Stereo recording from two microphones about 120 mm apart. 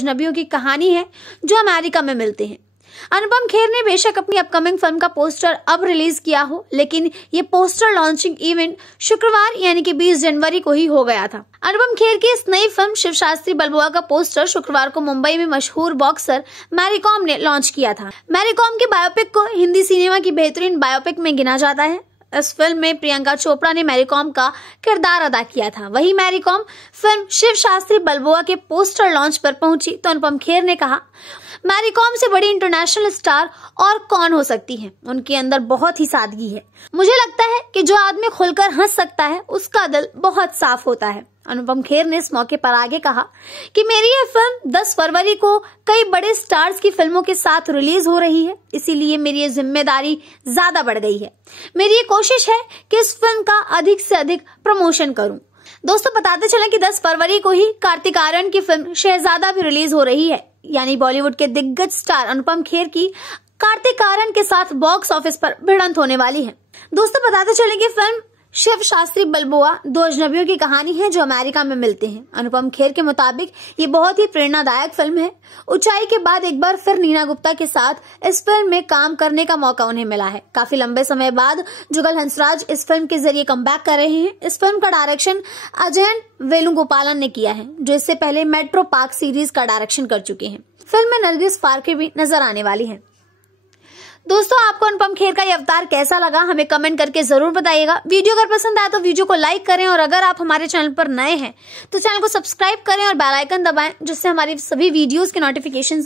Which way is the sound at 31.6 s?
Centre (ahead or behind).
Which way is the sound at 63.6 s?
15° right (ahead or behind).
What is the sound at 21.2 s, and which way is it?
A woman's voice, 10° right (ahead or behind).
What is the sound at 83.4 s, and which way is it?
A woman's voice, 45° right (ahead or behind).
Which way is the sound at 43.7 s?
5° right (ahead or behind).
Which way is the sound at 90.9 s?
25° right (ahead or behind).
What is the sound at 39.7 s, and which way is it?
A woman's voice, centre (ahead or behind).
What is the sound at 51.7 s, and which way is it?
Speech, 5° right (ahead or behind).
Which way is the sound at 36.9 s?
5° right (ahead or behind).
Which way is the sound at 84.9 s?
30° right (ahead or behind).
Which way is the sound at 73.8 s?
20° right (ahead or behind).